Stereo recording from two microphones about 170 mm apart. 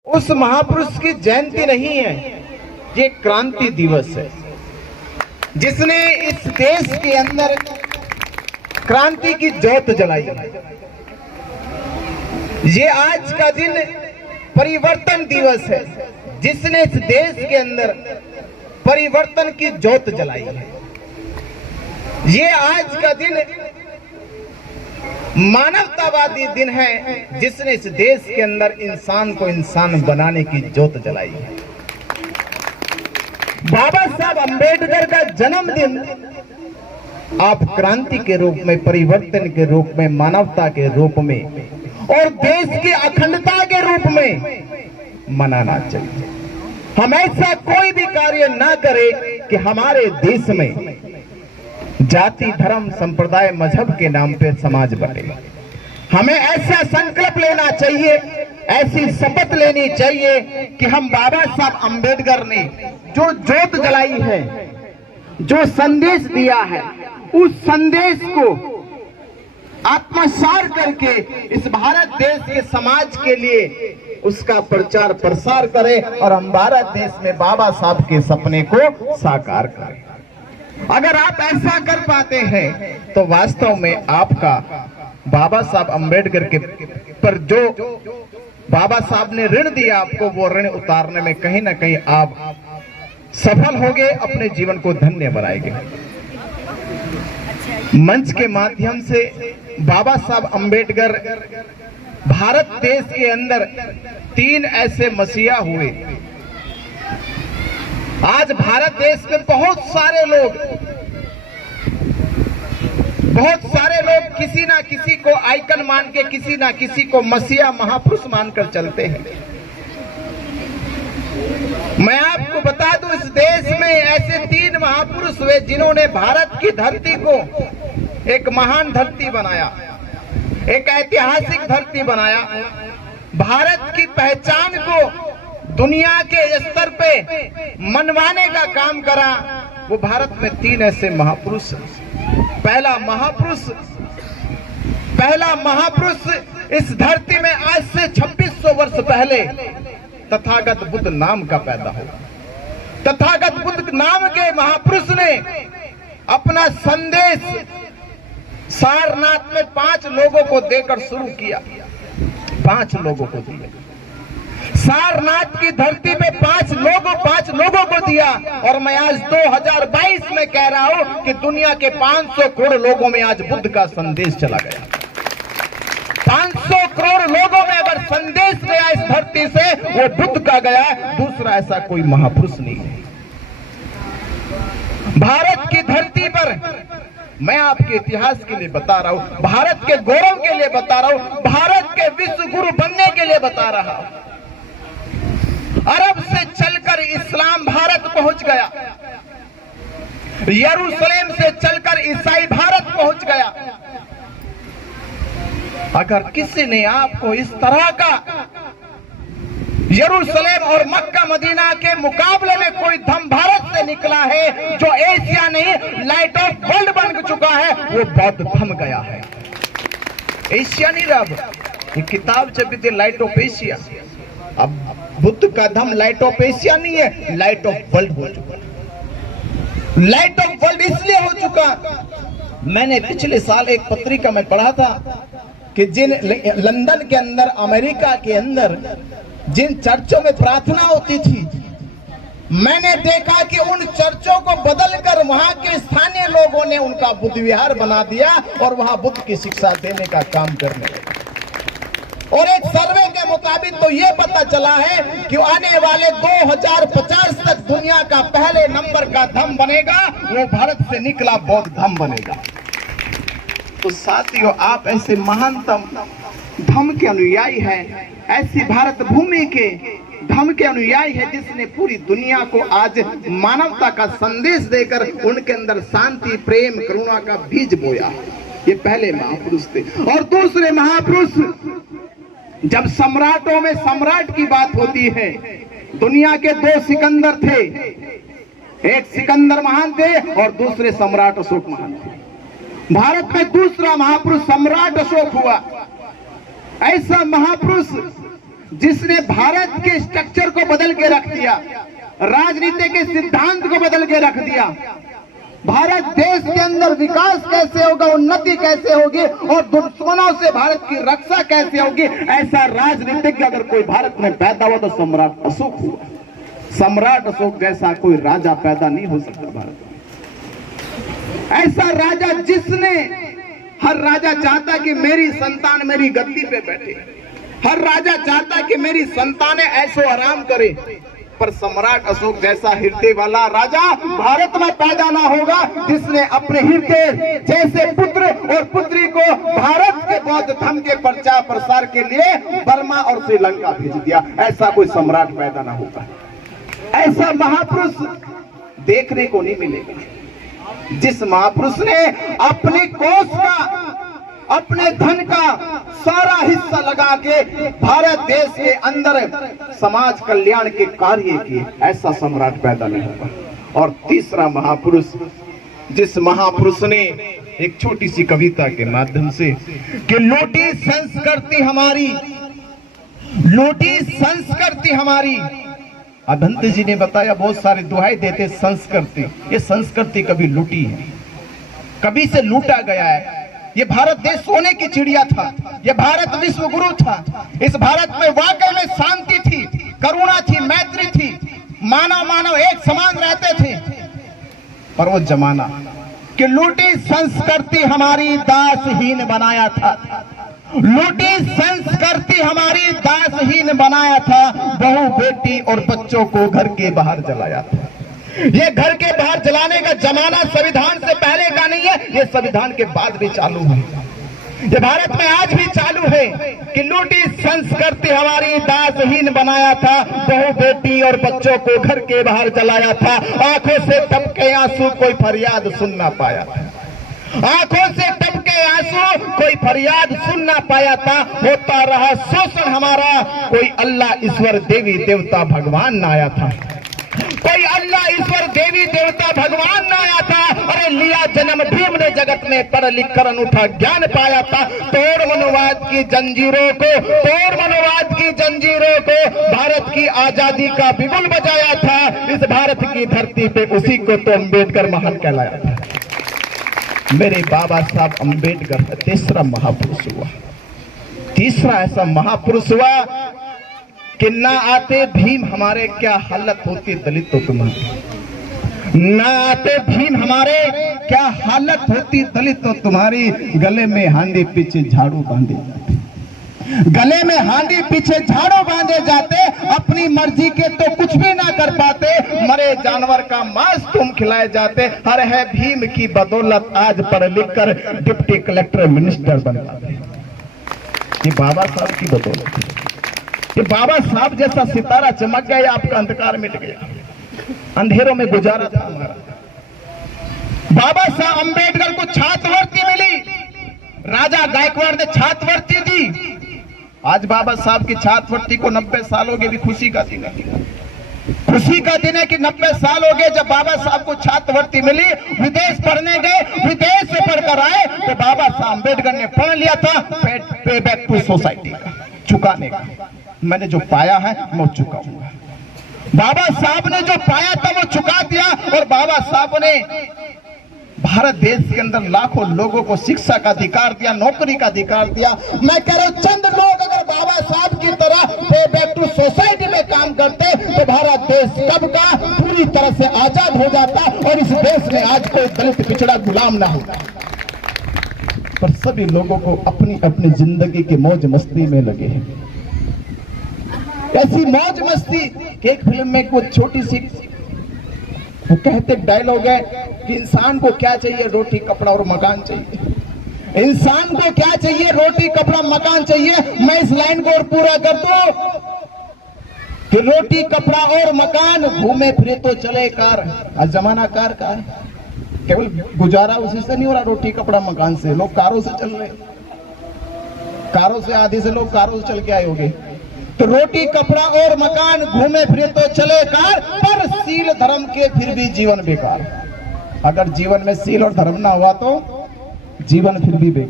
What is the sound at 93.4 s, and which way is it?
A man's voice, 75° left (ahead or behind).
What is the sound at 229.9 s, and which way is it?
A man's voice, 45° left (ahead or behind).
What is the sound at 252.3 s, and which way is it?
A man's voice, 30° left (ahead or behind).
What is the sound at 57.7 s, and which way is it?
A man's voice, 50° left (ahead or behind).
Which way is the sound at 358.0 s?
15° left (ahead or behind).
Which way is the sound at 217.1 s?
60° left (ahead or behind).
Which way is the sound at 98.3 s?
75° left (ahead or behind).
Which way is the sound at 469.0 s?
50° left (ahead or behind).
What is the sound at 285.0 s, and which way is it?
A man's voice, 70° left (ahead or behind).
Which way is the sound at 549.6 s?
35° left (ahead or behind).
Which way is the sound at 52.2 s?
50° left (ahead or behind).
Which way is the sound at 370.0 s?
55° left (ahead or behind).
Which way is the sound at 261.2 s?
50° left (ahead or behind).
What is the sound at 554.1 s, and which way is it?
A man's voice, 35° left (ahead or behind).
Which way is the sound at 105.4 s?
65° left (ahead or behind).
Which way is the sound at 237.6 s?
30° left (ahead or behind).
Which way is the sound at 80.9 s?
65° left (ahead or behind).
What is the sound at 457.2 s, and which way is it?
A man's voice, 50° left (ahead or behind).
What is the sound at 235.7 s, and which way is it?
Speech, 30° left (ahead or behind).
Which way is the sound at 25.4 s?
45° left (ahead or behind).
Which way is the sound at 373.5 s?
45° left (ahead or behind).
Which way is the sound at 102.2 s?
70° left (ahead or behind).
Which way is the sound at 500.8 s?
45° left (ahead or behind).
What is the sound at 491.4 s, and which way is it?
Speech, 40° left (ahead or behind).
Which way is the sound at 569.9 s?
35° left (ahead or behind).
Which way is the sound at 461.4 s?
50° left (ahead or behind).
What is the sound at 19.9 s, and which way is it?
A man's voice, 50° left (ahead or behind).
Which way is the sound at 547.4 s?
75° left (ahead or behind).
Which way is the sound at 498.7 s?
45° left (ahead or behind).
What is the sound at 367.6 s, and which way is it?
A man's voice, 50° left (ahead or behind).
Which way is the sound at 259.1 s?
55° left (ahead or behind).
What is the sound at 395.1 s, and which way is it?
A man's voice, 40° left (ahead or behind).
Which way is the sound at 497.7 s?
45° left (ahead or behind).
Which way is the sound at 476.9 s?
60° left (ahead or behind).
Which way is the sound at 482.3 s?
45° left (ahead or behind).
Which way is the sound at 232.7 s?
40° left (ahead or behind).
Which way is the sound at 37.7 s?
40° left (ahead or behind).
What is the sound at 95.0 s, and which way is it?
A man's voice, 55° left (ahead or behind).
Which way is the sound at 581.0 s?
35° left (ahead or behind).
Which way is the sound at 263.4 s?
40° left (ahead or behind).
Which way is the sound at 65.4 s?
Centre (ahead or behind).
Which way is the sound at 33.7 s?
50° left (ahead or behind).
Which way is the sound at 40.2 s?
65° left (ahead or behind).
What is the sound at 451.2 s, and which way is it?
A man's voice, 50° left (ahead or behind).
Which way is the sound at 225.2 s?
45° left (ahead or behind).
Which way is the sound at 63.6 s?
15° left (ahead or behind).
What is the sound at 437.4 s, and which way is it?
A man's voice, 50° left (ahead or behind).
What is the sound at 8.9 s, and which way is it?
Speech, 35° left (ahead or behind).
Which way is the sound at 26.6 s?
60° left (ahead or behind).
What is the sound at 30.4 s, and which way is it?
A man's voice, 60° left (ahead or behind).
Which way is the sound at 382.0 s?
40° left (ahead or behind).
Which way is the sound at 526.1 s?
45° left (ahead or behind).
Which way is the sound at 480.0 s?
60° left (ahead or behind).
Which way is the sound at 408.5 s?
45° left (ahead or behind).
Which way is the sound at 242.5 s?
30° left (ahead or behind).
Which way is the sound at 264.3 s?
50° left (ahead or behind).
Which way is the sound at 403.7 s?
40° left (ahead or behind).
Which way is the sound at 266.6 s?
45° left (ahead or behind).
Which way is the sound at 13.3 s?
45° left (ahead or behind).